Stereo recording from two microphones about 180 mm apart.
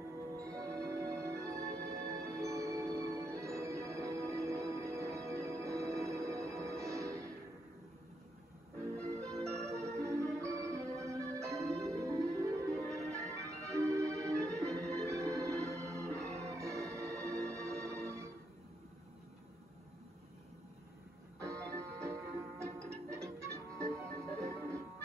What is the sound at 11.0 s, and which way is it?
Music, 15° right (ahead or behind).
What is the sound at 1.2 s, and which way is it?
Music, 15° right (ahead or behind).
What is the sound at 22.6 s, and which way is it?
Music, 15° right (ahead or behind).